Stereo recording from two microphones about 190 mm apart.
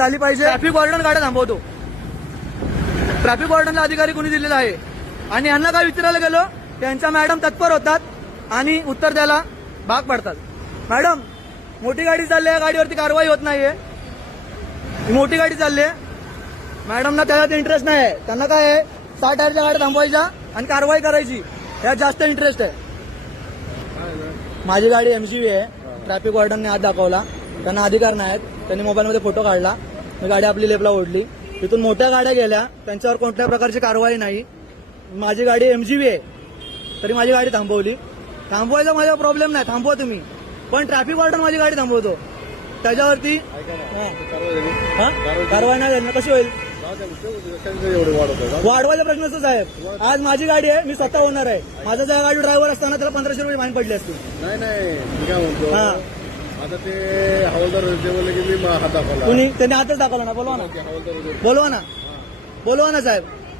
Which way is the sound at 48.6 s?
35° right (ahead or behind).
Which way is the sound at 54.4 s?
25° right (ahead or behind).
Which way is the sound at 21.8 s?
15° right (ahead or behind).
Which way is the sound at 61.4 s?
45° right (ahead or behind).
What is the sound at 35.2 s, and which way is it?
A man's voice, 35° right (ahead or behind).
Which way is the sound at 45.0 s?
35° right (ahead or behind).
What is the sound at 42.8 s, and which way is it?
Speech, 45° right (ahead or behind).